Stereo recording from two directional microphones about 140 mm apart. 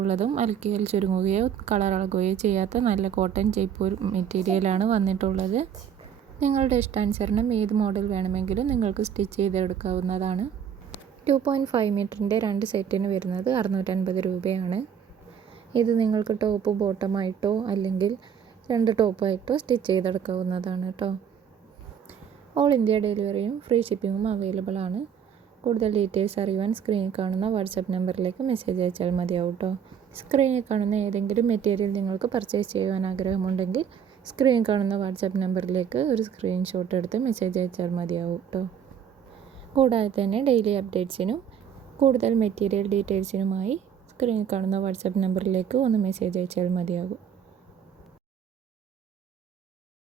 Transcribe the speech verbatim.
ഉള്ളതും അലക്കിയാൽ ചുരുങ്ങുകയോ കളർ ഇളകുകയോ ചെയ്യാത്ത നല്ല കോട്ടൺ ജയ്പൂർ മെറ്റീരിയലാണ് വന്നിട്ടുള്ളത്. നിങ്ങളുടെ ഇഷ്ടാനുസരണം ഏത് മോഡൽ വേണമെങ്കിലും നിങ്ങൾക്ക് സ്റ്റിച്ച് ചെയ്തെടുക്കാവുന്നതാണ്. ടു പോയിൻറ്റ് ഫൈവ് മീറ്ററിൻ്റെ രണ്ട് സെറ്റിന് വരുന്നത് അറുന്നൂറ്റൻപത് രൂപയാണ്. ഇത് നിങ്ങൾക്ക് ടോപ്പ് ബോട്ടമായിട്ടോ അല്ലെങ്കിൽ രണ്ട് ടോപ്പായിട്ടോ സ്റ്റിച്ച് ചെയ്തെടുക്കാവുന്നതാണ് കേട്ടോ. ഓൾ ഇന്ത്യ ഡെലിവറിയും ഫ്രീ ഷിപ്പിങ്ങും അവൈലബിൾ ആണ്. കൂടുതൽ ഡീറ്റെയിൽസ് അറിയുവാൻ സ്ക്രീനിൽ കാണുന്ന വാട്സപ്പ് നമ്പറിലേക്ക് മെസ്സേജ് അയച്ചാൽ മതിയാവും കേട്ടോ. സ്ക്രീനിൽ കാണുന്ന ഏതെങ്കിലും മെറ്റീരിയൽ നിങ്ങൾക്ക് പർച്ചേസ് ചെയ്യുവാൻ ആഗ്രഹമുണ്ടെങ്കിൽ സ്ക്രീനിൽ കാണുന്ന വാട്സപ്പ് നമ്പറിലേക്ക് ഒരു സ്ക്രീൻഷോട്ട് എടുത്ത് മെസ്സേജ് അയച്ചാൽ മതിയാവും കേട്ടോ. കൂടാതെ തന്നെ ഡെയിലി അപ്ഡേറ്റ്സിനും കൂടുതൽ മെറ്റീരിയൽ ഡീറ്റെയിൽസിനുമായി സ്ക്രീനിൽ കാണുന്ന വാട്സപ്പ് നമ്പറിലേക്ക് ഒന്ന് മെസ്സേജ് അയച്ചാൽ മതിയാകും.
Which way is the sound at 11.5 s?
40° right (ahead or behind).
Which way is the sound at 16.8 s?
30° right (ahead or behind).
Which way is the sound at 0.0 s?
50° right (ahead or behind).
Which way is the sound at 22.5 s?
40° right (ahead or behind).